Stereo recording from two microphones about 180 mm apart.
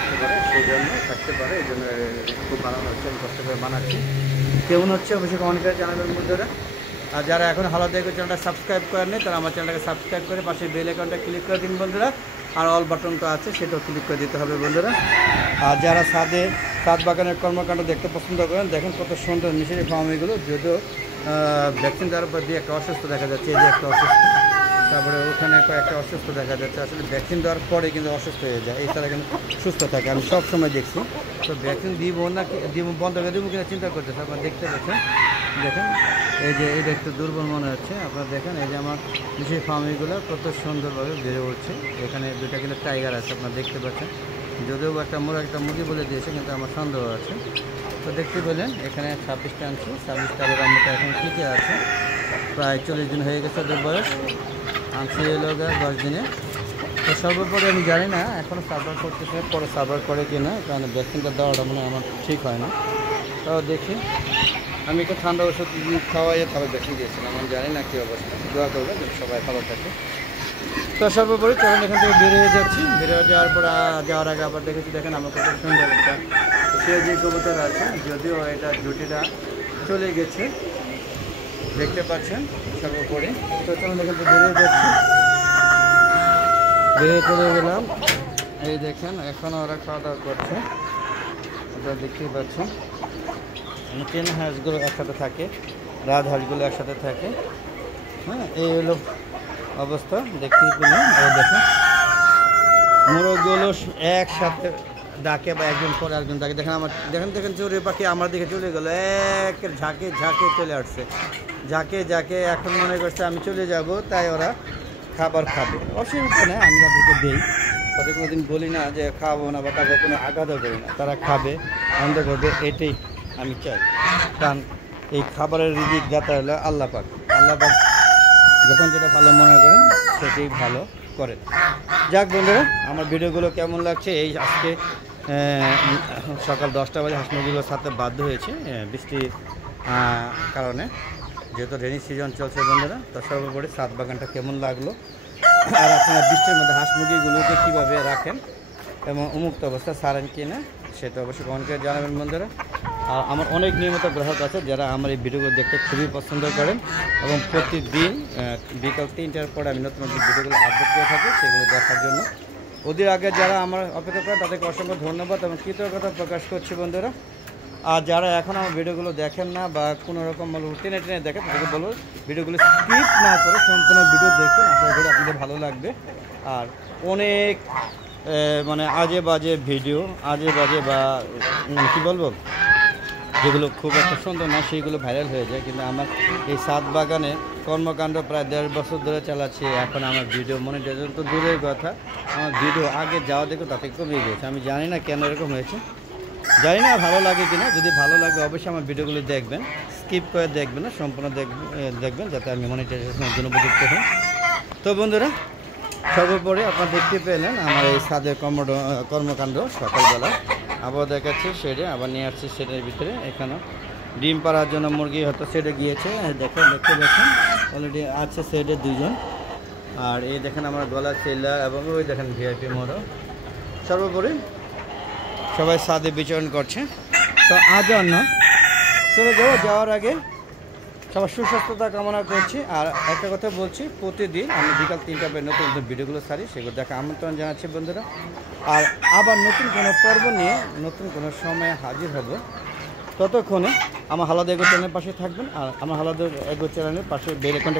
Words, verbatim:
থাকতে পারে, সেই জন্য থাকতে পারে, এই জন্য খুব বানানো হচ্ছে, আমি কষ্ট করে বানাচ্ছি। কেমন হচ্ছে অবশ্যই কমেন্ট করে জানাবেন বন্ধুরা। আর যারা এখন হালাল দেখো চ্যানেলটা সাবস্ক্রাইব করেন নি, তারা আমার চ্যানেলটাকে সাবস্ক্রাইব করে পাশে বেল আইকনটা ক্লিক করে দিন বন্ধুরা। আর অল বাটন তো আছে, সেটাও ক্লিক করে দিতে হবে বন্ধুরা। আর যারা ছাদে ছাদ বাগানের কর্মকাণ্ড দেখতে পছন্দ করেন, দেখেন কত সুন্দর মিশরি ফার্ম এগুলো, যদিও ভ্যাকসিন দেওয়ার উপর দিয়ে একটা অসুস্থ দেখা যাচ্ছে, এই যে একটা অসুস্থ, তারপরে ওখানে কয়েকটা অসুস্থ দেখা যাচ্ছে। আসলে ভ্যাকসিন দেওয়ার পরে কিন্তু অসুস্থ হয়ে যায়, এছাড়া কিন্তু সুস্থ থাকে, আমি সব সময় দেখছি। তো ভ্যাকসিন দিব না দিব বন্ধ করে দেবো কিনা চিন্তা করতেছে, আপনারা দেখতে পাচ্ছেন। দেখেন এই যে এটা একটু দুর্বল মনে হচ্ছে, আপনারা দেখেন এই যে আমার মিশরি ফার্মিগুলো কত সুন্দরভাবে বেড়ে উঠছে। এখানে দুটা কিন্তু টাইগার আছে, আপনারা দেখতে পাচ্ছেন, যদিও একটা মোড়া একটা মুরগি বলে দিয়েছে, কিন্তু আমার সন্দেহ আছে। তো দেখতে পেলেন এখানে ছাব্বিশটা আনছি, ছাব্বিশটা আবার আমরা এখন ঠিকই আছে, প্রায় চল্লিশ দিন হয়ে গেছে ওদের বয়স, আনছি এলো দশ দিনে। তো সর্বোপরি আমি জানি না এখনও সার্ভার করতেছে, পরে সার্ভার করে কি না, কারণ ভ্যাকসিনটা দেওয়াটা মনে আমার ঠিক হয় না। তাও দেখি, আমি একটু ঠান্ডা ওষুধ খাওয়াইয়ে তারপর ভ্যাকসিন দিয়েছিলাম, আমি জানি না কী অবস্থা, দোয়া করবে যদি সবাই ভালো থাকে। তো সর্বোপরি তখন এখান থেকে বের হয়ে যাচ্ছি, বের হয়ে যাওয়ার পর যাওয়ার আগে আবার দেখেছি, দেখেন আমার কত সুন্দর একটা সে যে কবুতর আছে, যদিও এটা জুটিটা চলে গেছে দেখতে পাচ্ছেন সর্বোপরি। তো তখন এখান থেকে বেরিয়ে যাচ্ছি, বেরিয়ে চলে গেলাম। এই দেখেন এখনও ওরা খাওয়া দাওয়া করছে, আপনারা দেখতেই পাচ্ছেন। তিন হাঁসগুলো একসাথে থাকে, রাত হাঁসগুলো একসাথে থাকে, হ্যাঁ এই হলো অবস্থা, দেখতেই পেলেন। এই দেখেন মোরগগুলো একসাথে ডাকে বা একজন পরে একজন ডাকে, দেখেন আমার দেখেন দেখেন চোরে পাখি আমার দিকে চলে গেলো, এক ঝাঁকে ঝাঁকে চলে আসছে, ঝাঁকে ঝাঁকে এখন মনে করছে আমি চলে যাব, তাই ওরা খাবার খাবে। অসুবিধা নেই, আমি তাদেরকে দিই, তাদের কোনো দিন বলি না যে খাবো না বা তাদের কোনো আঘাতও করি না, তারা খাবে আনন্দ করবে, এটাই আমি চাই। কারণ এই খাবারের রিজিক দাতা হলো আল্লাহ পাক, আল্লাহ পাক যখন যেটা ভালো মনে করেন সেটাই ভালো করেন। যাক বন্ধুরা, আমার ভিডিওগুলো কেমন লাগছে, এই আজকে সকাল দশটা বাজে হাঁস মুরগিগুলো ছাড়তে বাধ্য হয়েছে বৃষ্টির কারণে, যেহেতু রেনি সিজন চলছে বন্ধুরা। তো সর্বোপরি ছাদ বাগানটা কেমন লাগলো, আর আপনারা বৃষ্টির মধ্যে হাঁস মুরগিগুলোকে কীভাবে রাখেন এবং উন্মুক্ত অবস্থা ছাড়েন কি না, সেটা অবশ্যই কমেন্ট করে জানাবেন বন্ধুরা। আর আমার অনেক নিয়মিত গ্রাহক আছে যারা আমার এই ভিডিওগুলো দেখতে খুবই পছন্দ করেন, এবং প্রতিদিন বিকাল তিনটার পরে আমি নতুন নতুন ভিডিওগুলো আপলোড করে থাকি, সেগুলো দেখার জন্য ওদের আগে যারা আমার অপেক্ষা করেন তাদেরকে অসংখ্য ধন্যবাদ এবং কৃতজ্ঞতা প্রকাশ করছি বন্ধুরা। আর যারা এখন আমার ভিডিওগুলো দেখেন না বা কোনো রকম টেনে টেনে দেখেন, তাদেরকে বলবো ভিডিওগুলো স্কিপ না করে সম্পূর্ণ ভিডিও দেখুন, আশা করি আপনাদের ভালো লাগবে। আর অনেক মানে আজে বাজে ভিডিও, আজে বাজে বা কী বলবো, যেগুলো খুব একটা সুন্দর না, সেইগুলো ভাইরাল হয়ে যায়। কিন্তু আমার এই ছাদ বাগানে কর্মকাণ্ড প্রায় দেড় বছর ধরে চালাচ্ছি, এখন আমার ভিডিও মনিটাইজেশন তো দূরের কথা, আমার ভিডিও আগে যাওয়া দেখো তাতে কমে গেছে। আমি জানি না কেন এরকম হয়েছে, জানি না ভালো লাগে কিনা। যদি ভালো লাগে অবশ্যই আমার ভিডিওগুলো দেখবেন, স্কিপ করে দেখবেন না, সম্পূর্ণ দেখবেন যাতে আমি মনিটাইজেশনের জন্য উপযুক্ত হই। তো বন্ধুরা, সর্বোপরি আপনারা দেখতে পেলেন আমার এই ছাদের কর্ম কর্মকাণ্ড সকালবেলা, আবার দেখাচ্ছি শেডে, আবার নিয়ে আসছি শেডের ভিতরে। এখানে ডিম পাড়ার জন্য মুরগি হয়তো শেডে গিয়েছে, দেখেন দেখতে দেখেন অলরেডি আছে শেডে দুজন। আর এই দেখেন আমার গলা চেলা এবং ওই দেখেন ভিআইপি মোড়ো। সর্বোপরি সবাই ছাদে বিচরণ করছে। তো আজ অন্য চলে যাবো, যাওয়ার আগে সবার সুস্বাস্থ্যতা কামনা করছি। আর একটা কথা বলছি, প্রতিদিন আমি বিকাল তিনটা পরে নতুন নতুন ভিডিওগুলো ছাড়ি, সেগুলো দেখা আমন্ত্রণ জানাচ্ছি বন্ধুরা। আর আবার নতুন কোনো পর্ব নিয়ে নতুন কোনো সময়ে হাজির হব, ততক্ষণে আমার হালাল এগো চ্যানেলের পাশে থাকবেন। আর আমার হালাল এগো চ্যানেলের পাশে বেল আইকনটা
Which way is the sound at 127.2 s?
50° left (ahead or behind).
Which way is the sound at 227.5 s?
5° left (ahead or behind).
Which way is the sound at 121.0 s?
10° right (ahead or behind).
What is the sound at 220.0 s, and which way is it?
Speech, 25° left (ahead or behind).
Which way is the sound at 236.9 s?
Centre (ahead or behind).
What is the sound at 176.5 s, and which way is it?
Chicken, 10° left (ahead or behind).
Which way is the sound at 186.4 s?
5° right (ahead or behind).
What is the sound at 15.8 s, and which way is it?
Speech, 5° left (ahead or behind).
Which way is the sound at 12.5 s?
Centre (ahead or behind).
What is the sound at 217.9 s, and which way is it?
Speech, 30° left (ahead or behind).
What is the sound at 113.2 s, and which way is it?
Speech, 5° left (ahead or behind).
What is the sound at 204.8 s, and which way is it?
Speech, 5° right (ahead or behind).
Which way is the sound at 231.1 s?
Centre (ahead or behind).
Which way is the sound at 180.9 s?
5° right (ahead or behind).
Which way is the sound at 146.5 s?
5° left (ahead or behind).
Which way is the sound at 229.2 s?
Centre (ahead or behind).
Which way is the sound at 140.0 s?
15° left (ahead or behind).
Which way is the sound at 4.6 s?
5° left (ahead or behind).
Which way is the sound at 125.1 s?
5° left (ahead or behind).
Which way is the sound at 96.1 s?
15° left (ahead or behind).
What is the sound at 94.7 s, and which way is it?
Speech, 25° left (ahead or behind).